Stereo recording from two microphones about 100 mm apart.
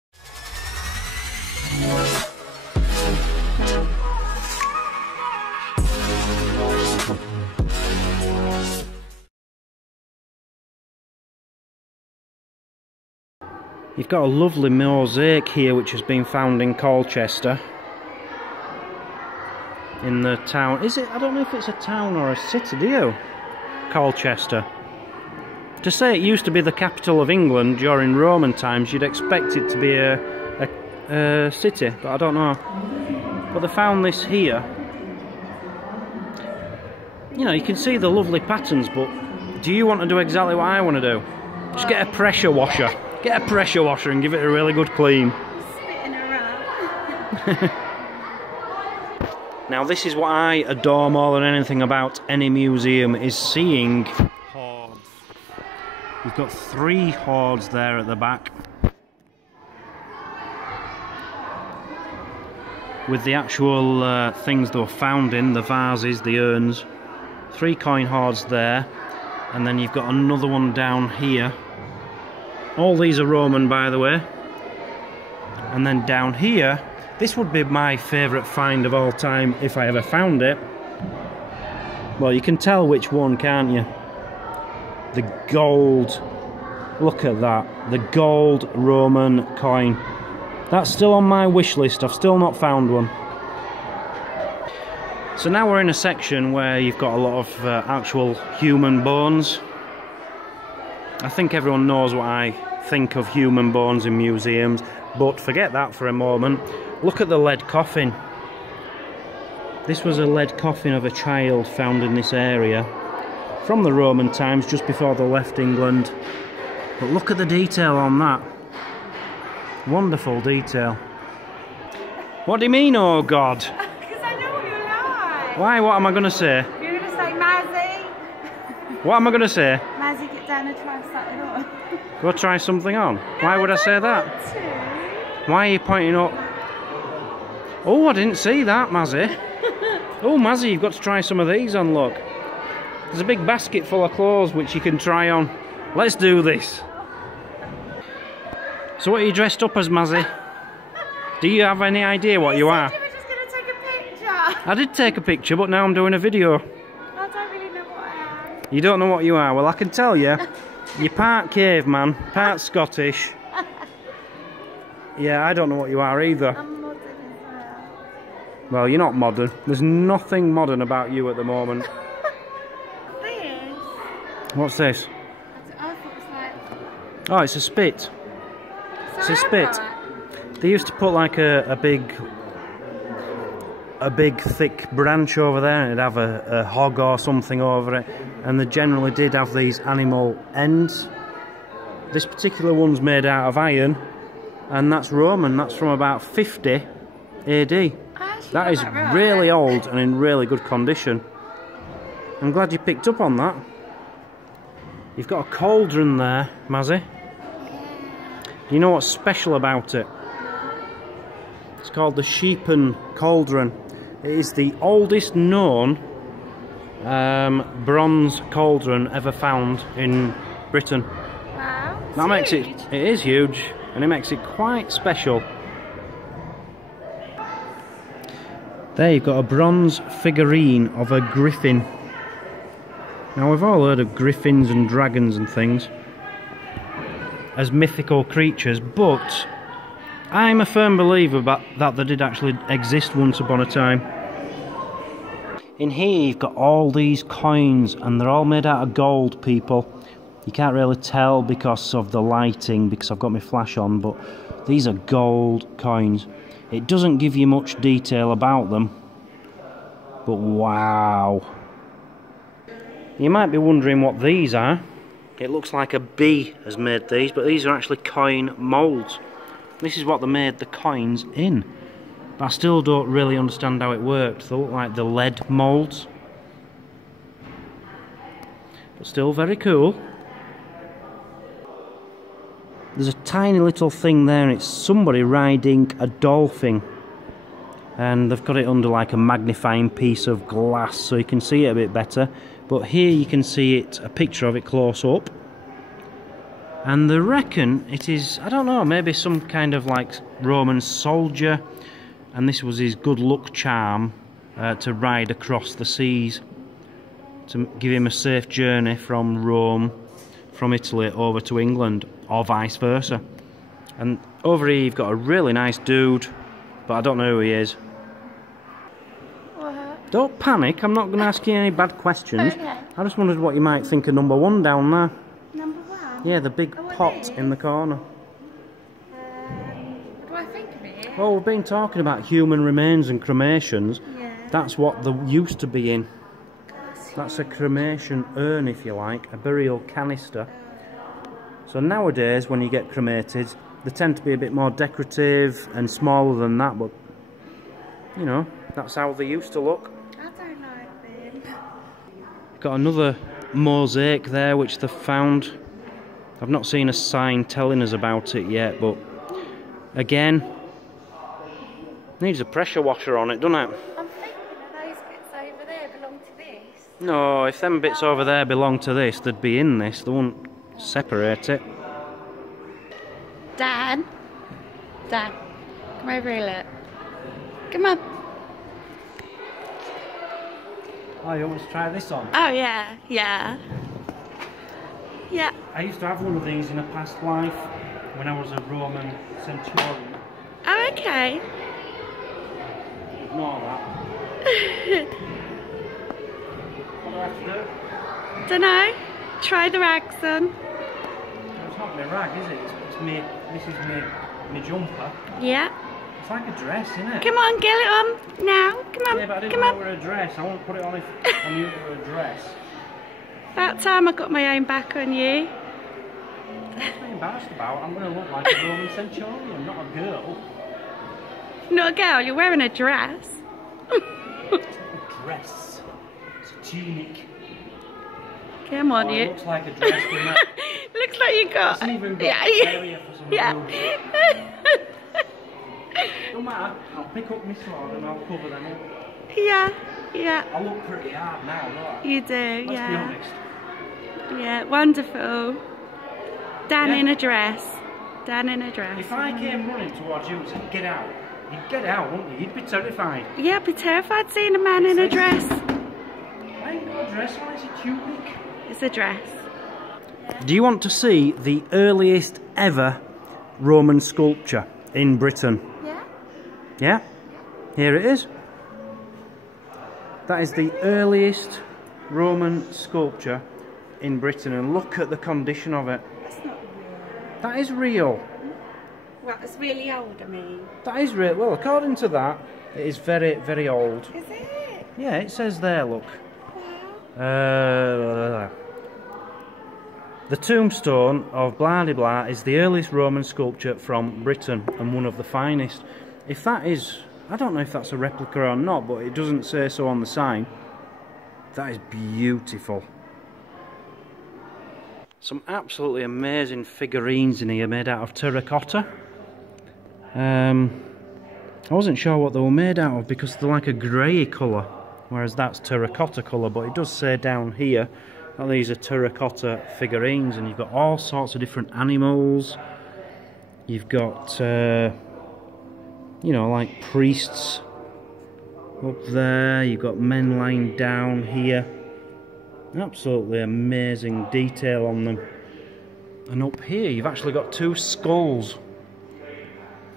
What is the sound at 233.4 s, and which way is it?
Speech, 10° right (ahead or behind).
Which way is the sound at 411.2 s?
15° right (ahead or behind).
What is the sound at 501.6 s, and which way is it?
Speech, 15° right (ahead or behind).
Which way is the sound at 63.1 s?
10° left (ahead or behind).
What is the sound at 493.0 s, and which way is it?
Speech, 20° right (ahead or behind).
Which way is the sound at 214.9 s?
15° right (ahead or behind).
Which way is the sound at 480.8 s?
15° right (ahead or behind).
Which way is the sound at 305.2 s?
10° right (ahead or behind).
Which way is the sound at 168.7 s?
25° right (ahead or behind).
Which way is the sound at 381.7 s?
20° right (ahead or behind).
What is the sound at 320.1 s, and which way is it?
Speech, 20° right (ahead or behind).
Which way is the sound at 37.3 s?
15° right (ahead or behind).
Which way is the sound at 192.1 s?
50° right (ahead or behind).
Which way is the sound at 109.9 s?
15° right (ahead or behind).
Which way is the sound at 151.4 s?
10° right (ahead or behind).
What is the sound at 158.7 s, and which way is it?
A man's voice, 15° right (ahead or behind).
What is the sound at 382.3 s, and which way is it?
A woman's voice, 10° right (ahead or behind).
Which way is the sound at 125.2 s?
10° right (ahead or behind).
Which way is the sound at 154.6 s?
10° right (ahead or behind).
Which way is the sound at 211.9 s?
50° right (ahead or behind).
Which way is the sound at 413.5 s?
15° right (ahead or behind).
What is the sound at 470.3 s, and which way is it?
Speech, 25° right (ahead or behind).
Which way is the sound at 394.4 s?
15° right (ahead or behind).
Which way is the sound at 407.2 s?
10° right (ahead or behind).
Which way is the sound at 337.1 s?
35° right (ahead or behind).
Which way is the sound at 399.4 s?
10° right (ahead or behind).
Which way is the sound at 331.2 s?
35° right (ahead or behind).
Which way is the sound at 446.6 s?
20° right (ahead or behind).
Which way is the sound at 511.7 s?
10° left (ahead or behind).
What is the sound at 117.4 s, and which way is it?
Speech, 30° right (ahead or behind).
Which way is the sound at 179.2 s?
25° right (ahead or behind).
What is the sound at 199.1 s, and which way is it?
Speech, 30° right (ahead or behind).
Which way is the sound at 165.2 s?
25° right (ahead or behind).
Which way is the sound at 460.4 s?
15° right (ahead or behind).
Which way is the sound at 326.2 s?
40° right (ahead or behind).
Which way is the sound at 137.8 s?
10° right (ahead or behind).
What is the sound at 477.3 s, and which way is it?
A man's voice, 10° right (ahead or behind).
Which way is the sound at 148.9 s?
10° right (ahead or behind).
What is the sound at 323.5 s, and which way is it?
A woman's voice, 40° right (ahead or behind).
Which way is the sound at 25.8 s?
20° right (ahead or behind).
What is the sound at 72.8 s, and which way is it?
Speech, 10° left (ahead or behind).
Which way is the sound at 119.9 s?
30° right (ahead or behind).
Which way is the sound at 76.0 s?
20° left (ahead or behind).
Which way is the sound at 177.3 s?
20° right (ahead or behind).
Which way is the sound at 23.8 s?
20° right (ahead or behind).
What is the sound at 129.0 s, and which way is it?
A man's voice, 5° right (ahead or behind).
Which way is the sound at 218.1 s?
15° right (ahead or behind).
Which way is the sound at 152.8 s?
30° right (ahead or behind).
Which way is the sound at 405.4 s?
10° right (ahead or behind).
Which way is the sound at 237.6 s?
15° right (ahead or behind).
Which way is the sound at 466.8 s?
25° right (ahead or behind).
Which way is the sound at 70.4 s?
10° left (ahead or behind).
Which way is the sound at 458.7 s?
15° right (ahead or behind).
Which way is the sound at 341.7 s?
25° right (ahead or behind).